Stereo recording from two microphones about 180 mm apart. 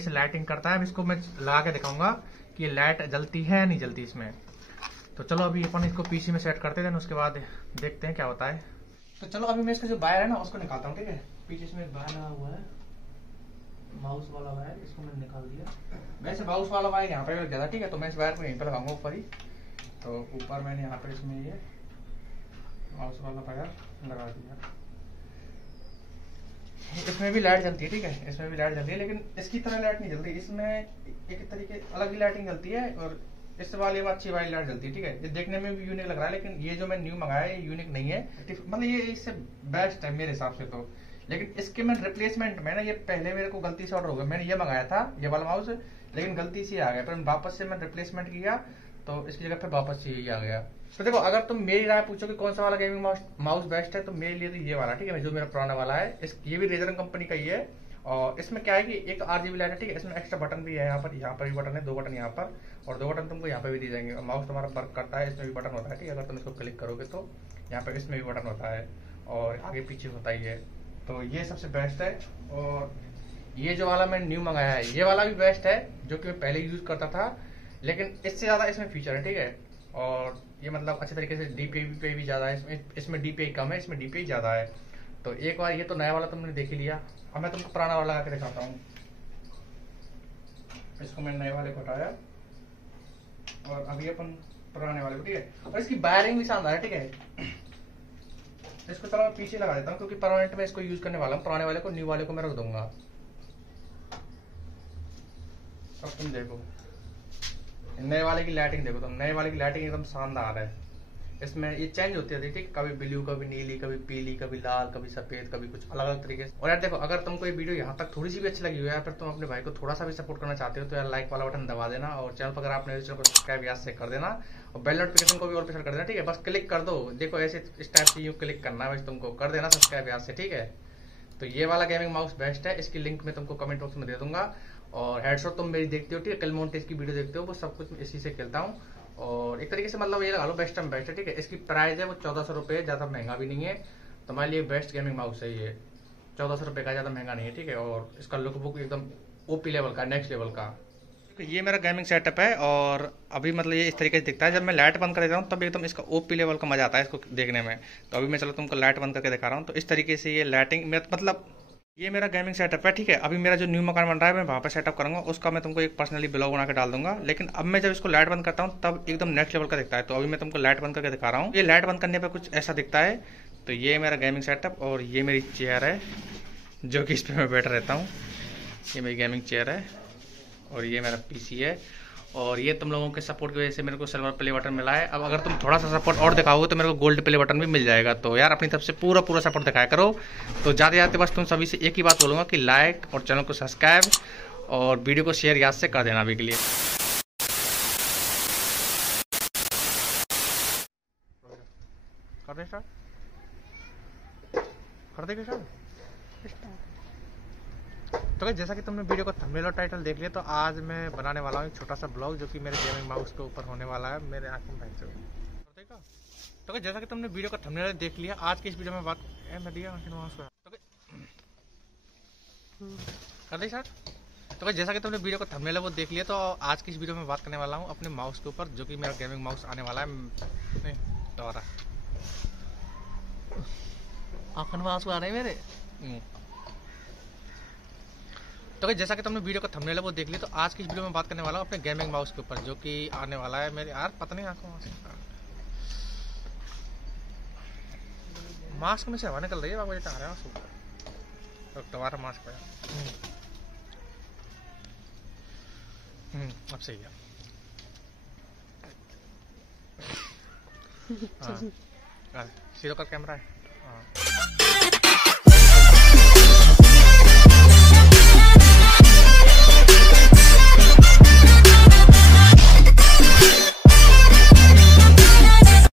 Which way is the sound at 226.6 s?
20° right (ahead or behind).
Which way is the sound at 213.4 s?
10° left (ahead or behind).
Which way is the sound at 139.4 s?
5° left (ahead or behind).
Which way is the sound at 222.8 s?
5° left (ahead or behind).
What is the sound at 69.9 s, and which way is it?
Speech, 10° left (ahead or behind).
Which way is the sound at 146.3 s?
10° left (ahead or behind).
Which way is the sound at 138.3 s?
10° left (ahead or behind).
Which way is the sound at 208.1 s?
5° left (ahead or behind).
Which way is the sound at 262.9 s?
5° left (ahead or behind).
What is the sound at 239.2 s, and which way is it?
A man's voice, 20° right (ahead or behind).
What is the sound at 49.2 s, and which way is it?
Speech, 10° left (ahead or behind).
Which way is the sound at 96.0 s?
10° left (ahead or behind).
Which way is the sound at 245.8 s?
20° right (ahead or behind).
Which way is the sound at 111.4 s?
10° left (ahead or behind).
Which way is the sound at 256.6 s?
20° right (ahead or behind).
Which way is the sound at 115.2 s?
10° left (ahead or behind).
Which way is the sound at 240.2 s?
5° left (ahead or behind).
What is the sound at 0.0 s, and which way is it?
Speech, 15° left (ahead or behind).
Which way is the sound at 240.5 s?
20° right (ahead or behind).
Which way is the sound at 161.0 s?
5° left (ahead or behind).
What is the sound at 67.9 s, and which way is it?
Speech, 10° left (ahead or behind).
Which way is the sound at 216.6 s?
10° left (ahead or behind).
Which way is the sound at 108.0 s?
Centre (ahead or behind).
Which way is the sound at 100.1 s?
Centre (ahead or behind).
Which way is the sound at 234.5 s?
5° left (ahead or behind).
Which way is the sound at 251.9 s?
5° left (ahead or behind).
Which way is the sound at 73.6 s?
5° left (ahead or behind).